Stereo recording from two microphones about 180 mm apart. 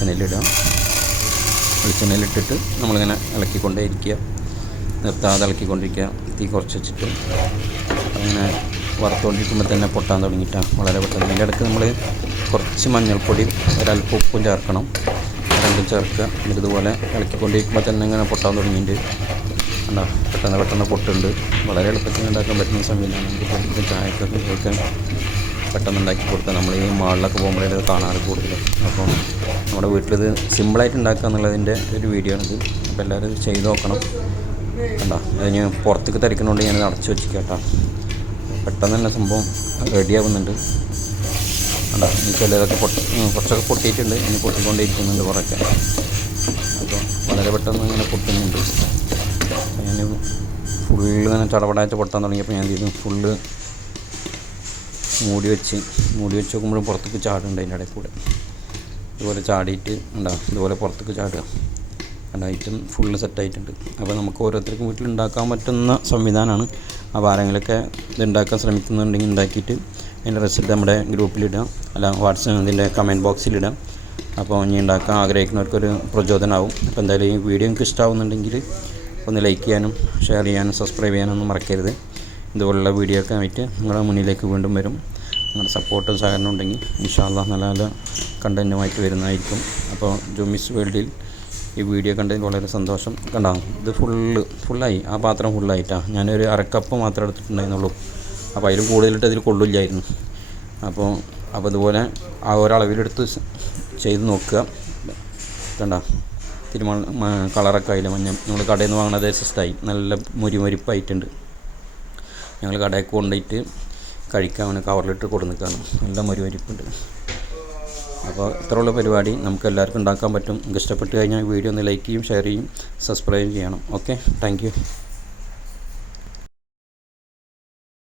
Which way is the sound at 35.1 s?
5° right (ahead or behind).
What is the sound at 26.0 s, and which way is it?
Speech, 5° right (ahead or behind).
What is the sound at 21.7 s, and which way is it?
Speech, 5° right (ahead or behind).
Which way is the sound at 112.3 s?
10° right (ahead or behind).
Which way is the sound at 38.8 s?
10° right (ahead or behind).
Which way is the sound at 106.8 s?
10° right (ahead or behind).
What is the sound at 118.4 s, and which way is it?
Speech, 10° right (ahead or behind).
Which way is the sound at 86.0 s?
20° right (ahead or behind).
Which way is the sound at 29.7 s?
5° right (ahead or behind).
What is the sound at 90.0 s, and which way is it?
Speech, 20° right (ahead or behind).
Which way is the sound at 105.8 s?
10° right (ahead or behind).